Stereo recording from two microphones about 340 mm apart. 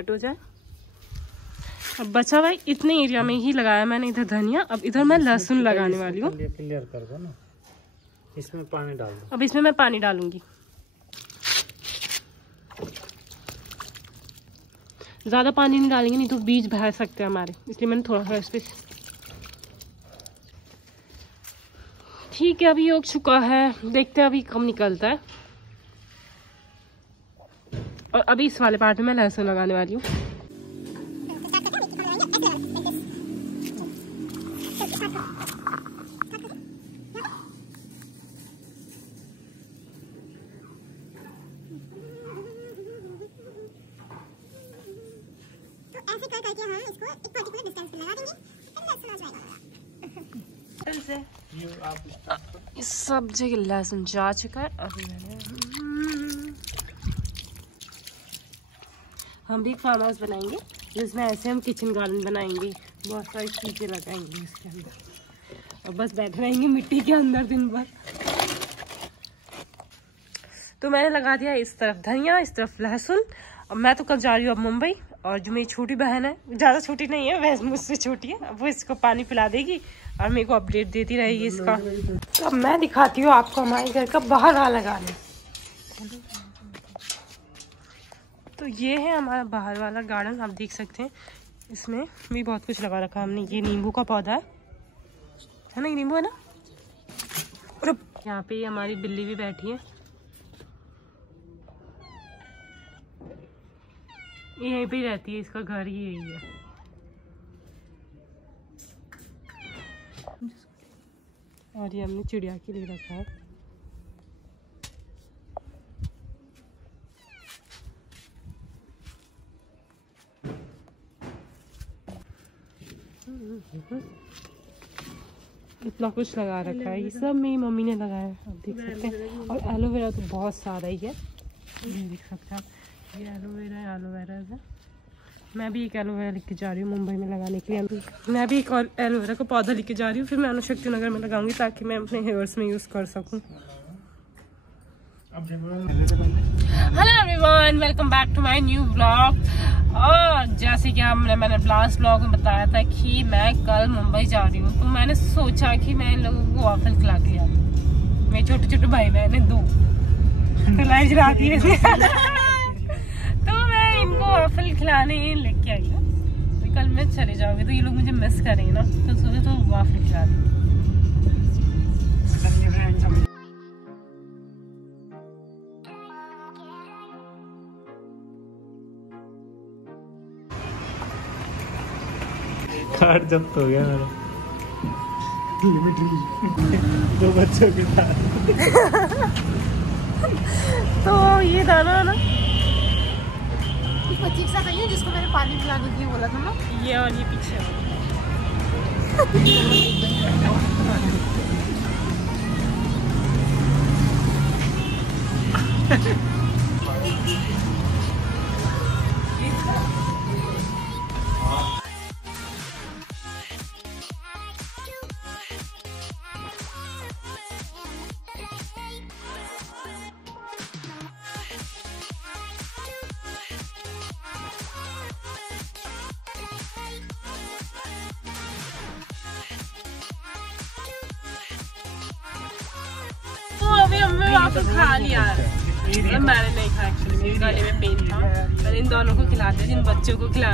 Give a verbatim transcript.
हो जाए। अब बचा भाई इतने एरिया में ही लगाया मैंने इधर धनिया। अब इधर मैं लहसुन लगाने वाली हूँ। क्लियर कर दो ना, इसमें पानी डाल दो। अब इसमें मैं पानी डालूंगी, ज्यादा पानी नहीं डालेंगे नहीं तो बीज बह सकते हैं हमारे, इसलिए मैंने थोड़ा सा इस पे। ठीक है अभी उग चुका है, देखते हैं अभी कम निकलता है। और अभी इस वाले पार्ट में मैं लहसुन लगाने वाली हूँ। ऐसे कर करके हम इसको एक पर्टिकुलर डिस्टेंस पे लगा देंगे, फिर लहसुन आ जाएगा। से इस सब जगह लहसुन जा चुका है। अभी मैंने हम भी एक फार्म हाउस बनाएंगे जिसमें ऐसे हम किचन गार्डन बनाएंगे, बहुत सारी चीजें लगाएंगे इसके अंदर और बस बैठे रहेंगे मिट्टी के अंदर दिन भर। तो मैंने लगा दिया इस तरफ धनिया, इस तरफ लहसुन। अब मैं तो कल जा रही हूँ अब मुंबई, और जो मेरी छोटी बहन है, ज़्यादा छोटी नहीं है वैसे मुझसे छोटी है, अब वो इसको पानी पिला देगी और मेरे को अपडेट देती रहेगी इसका। तो अब मैं दिखाती हूँ आपको हमारे घर का बाहर वाला गार्डन। तो ये है हमारा बाहर वाला गार्डन, आप देख सकते हैं इसमें भी बहुत कुछ लगा रखा है हमने। ये नींबू का पौधा है है ना, ये नींबू है ना। और यहाँ पे हमारी बिल्ली भी बैठी है, यहीं पे रहती है, इसका घर ही यही है। और ये हमने चिड़िया के लिए रखा है। इतना कुछ लगा रखा है, ये सब मेरी मम्मी ने लगाया है, आप देख सकते हैं। और एलोवेरा तो बहुत सारा ही है, ये देख सकते हैं आप। ये एलोवेरा है, एलोवेरा है। मैं भी एक एलोवेरा लेके जा रही हूँ मुंबई में लगाने के लिए। मैं भी एक और एलोवेरा का पौधा लेके जा रही हूँ, फिर मैं अनुशक्ति नगर में लगाऊंगी ताकि मैं अपने हेयर्स में यूज़ कर सकूँ। Hello everyone, welcome back to my new blog. और जैसे कि हमने मैंने लास्ट ब्लॉग में बताया था कि मैं कल मुंबई जा रही हूँ, तो मैंने सोचा कि मैं इन लोगों को वाफल खिला के आती हूँ। मेरे छोटे छोटे भाई बहन है दो, तो लाइट जलाती है तो मैं इनको वाफल खिलाने लेके आई हूँ। तो कल मैं चले जाऊंगी तो ये लोग मुझे मिस करेंगे ना, तो सोचे तो वाफल खिला देंगे। कार्ड जब्त हो गया मेरा दो बच्चों के साथ तो ये दाना ना बच्ची के साथ आई है जिसको मैंने पानी पिलाने के लिए बोला था ना, ये और ये पीछे तो खा लिया है। मैंने नहीं खाया, एक्चुअली मेरे गले में पेन था, मैंने इन दोनों को खिला दिया, जिन बच्चों को खिला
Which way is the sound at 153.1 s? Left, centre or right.
Centre.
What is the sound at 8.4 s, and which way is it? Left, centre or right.
Speech, right.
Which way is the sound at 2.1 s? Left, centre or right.
Centre.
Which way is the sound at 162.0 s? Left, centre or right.
Centre.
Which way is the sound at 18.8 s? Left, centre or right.
Centre.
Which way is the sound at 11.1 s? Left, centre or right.
Centre.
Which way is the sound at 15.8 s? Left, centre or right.
Centre.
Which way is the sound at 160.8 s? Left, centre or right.
Centre.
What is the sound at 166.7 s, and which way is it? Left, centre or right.
Speech, centre.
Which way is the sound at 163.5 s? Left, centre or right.
Centre.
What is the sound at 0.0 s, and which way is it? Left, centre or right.
Speech, centre.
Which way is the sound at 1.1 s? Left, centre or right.
Centre.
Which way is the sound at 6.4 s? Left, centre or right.
Right.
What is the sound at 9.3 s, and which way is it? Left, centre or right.
Speech, centre.